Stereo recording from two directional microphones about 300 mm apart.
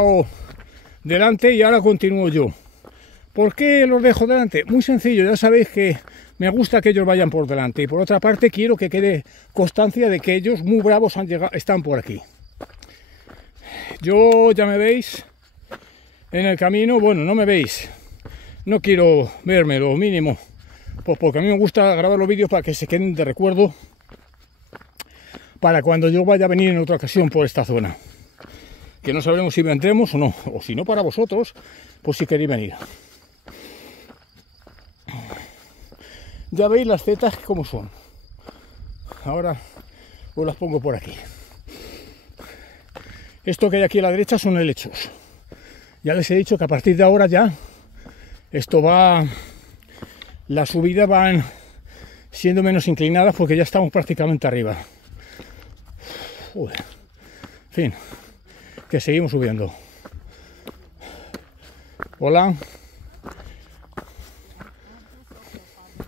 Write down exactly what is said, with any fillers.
delante y ahora continúo yo. ¿Por qué los dejo delante? Muy sencillo, ya sabéis que me gusta que ellos vayan por delante y por otra parte quiero que quede constancia de que ellos muy bravos han llegado, están por aquí. Yo ya me veis en el camino, bueno, no me veis, no quiero verme lo mínimo, pues porque a mí me gusta grabar los vídeos para que se queden de recuerdo para cuando yo vaya a venir en otra ocasión por esta zona. Que no sabremos si vendremos o no, o si no para vosotros, pues si queréis venir. Ya veis las setas como son. Ahora os las pongo por aquí. Esto que hay aquí a la derecha son helechos. Ya les he dicho que a partir de ahora ya esto va, la subida van siendo menos inclinadas porque ya estamos prácticamente arriba. Joder. En fin, que seguimos subiendo. Hola.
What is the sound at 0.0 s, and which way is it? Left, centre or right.
Speech, left.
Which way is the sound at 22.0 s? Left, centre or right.
Left.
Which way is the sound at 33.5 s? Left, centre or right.
Left.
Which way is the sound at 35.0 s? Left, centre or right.
Left.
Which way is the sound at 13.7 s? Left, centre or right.
Left.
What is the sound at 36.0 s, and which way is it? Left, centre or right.
Speech, left.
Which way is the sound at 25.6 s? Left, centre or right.
Left.